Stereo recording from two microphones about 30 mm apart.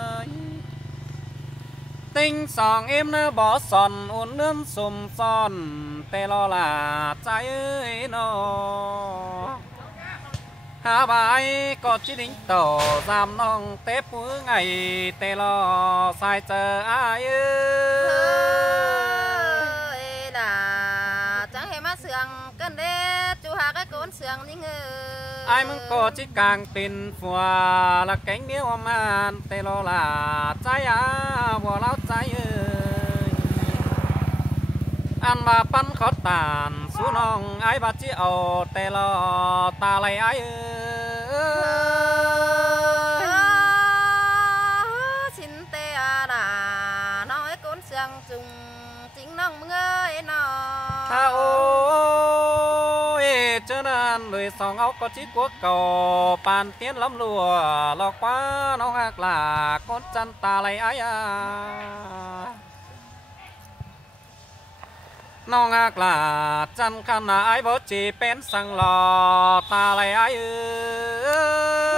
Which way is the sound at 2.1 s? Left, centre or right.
Centre.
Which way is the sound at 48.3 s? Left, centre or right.
Centre.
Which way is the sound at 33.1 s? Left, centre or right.
Left.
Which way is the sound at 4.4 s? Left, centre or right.
Centre.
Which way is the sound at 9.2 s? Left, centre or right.
Left.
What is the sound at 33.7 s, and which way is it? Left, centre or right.
Vehicle, left.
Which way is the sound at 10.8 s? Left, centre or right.
Centre.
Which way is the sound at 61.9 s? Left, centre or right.
Left.